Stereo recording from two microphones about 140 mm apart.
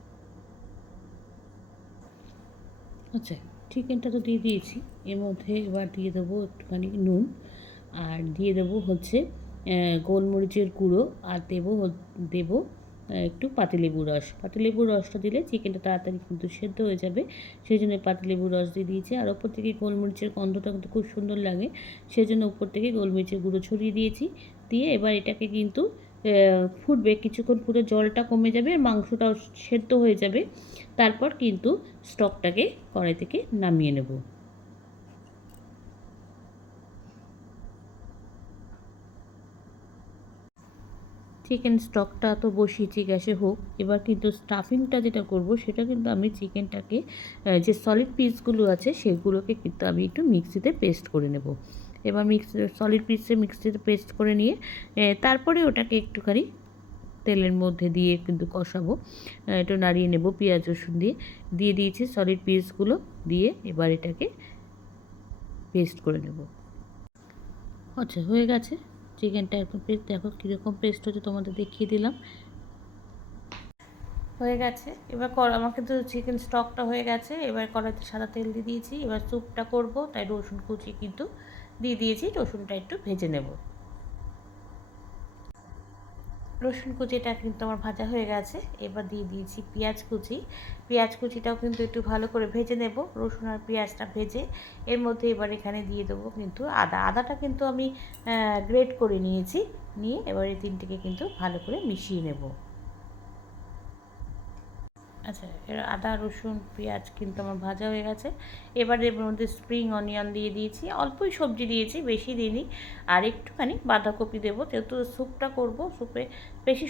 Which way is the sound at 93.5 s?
20° left (ahead or behind).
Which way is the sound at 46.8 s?
30° left (ahead or behind).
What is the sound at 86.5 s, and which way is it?
A woman's voice, 20° left (ahead or behind).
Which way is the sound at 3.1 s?
50° left (ahead or behind).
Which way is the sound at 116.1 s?
10° left (ahead or behind).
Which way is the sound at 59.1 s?
10° left (ahead or behind).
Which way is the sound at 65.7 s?
20° left (ahead or behind).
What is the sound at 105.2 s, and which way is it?
Speech, 15° left (ahead or behind).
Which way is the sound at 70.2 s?
30° left (ahead or behind).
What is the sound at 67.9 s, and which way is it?
Speech, 30° left (ahead or behind).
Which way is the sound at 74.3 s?
20° left (ahead or behind).